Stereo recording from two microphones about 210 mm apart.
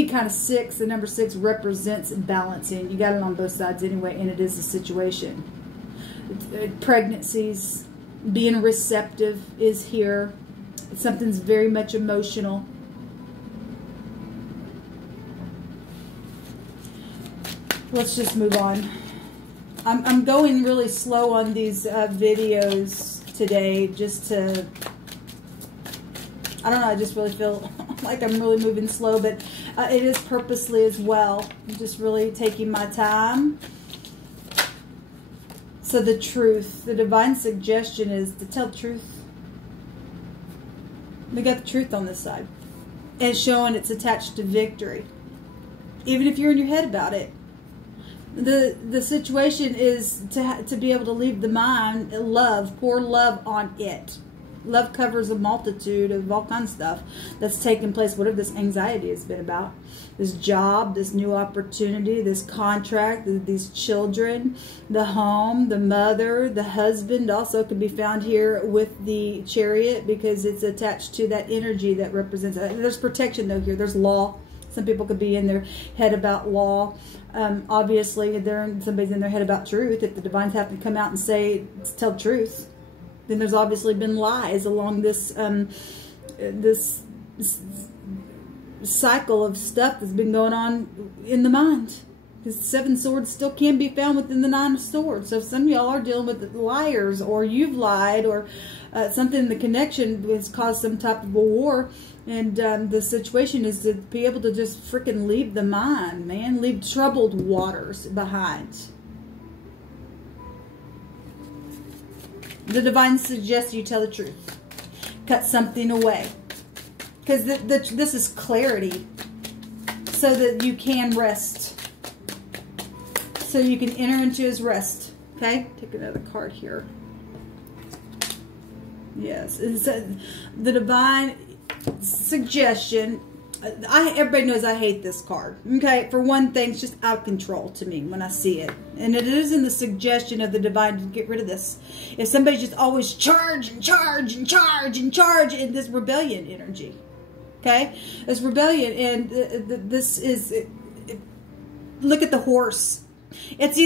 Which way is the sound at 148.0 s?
30° right (ahead or behind).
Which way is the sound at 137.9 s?
90° right.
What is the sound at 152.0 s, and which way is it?
Speech, 35° right (ahead or behind).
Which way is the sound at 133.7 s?
25° right (ahead or behind).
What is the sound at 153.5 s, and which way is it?
Speech, 35° right (ahead or behind).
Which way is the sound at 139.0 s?
30° right (ahead or behind).